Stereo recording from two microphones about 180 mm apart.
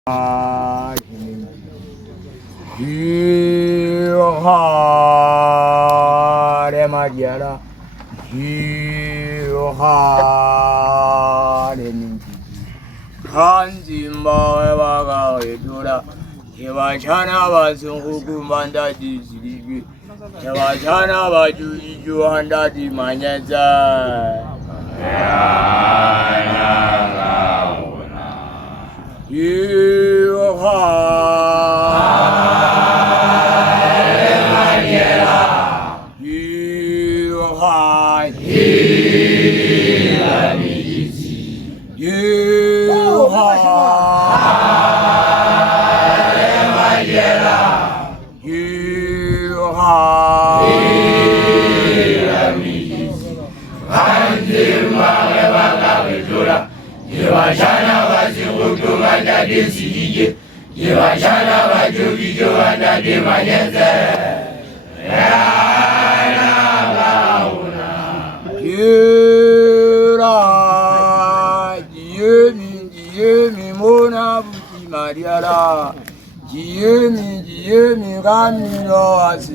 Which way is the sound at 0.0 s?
15° right (ahead or behind).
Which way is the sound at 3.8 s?
Centre (ahead or behind).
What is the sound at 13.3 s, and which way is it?
Speech, 5° right (ahead or behind).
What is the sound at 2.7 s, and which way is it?
Speech, centre (ahead or behind).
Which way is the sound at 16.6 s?
5° right (ahead or behind).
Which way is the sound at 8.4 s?
15° right (ahead or behind).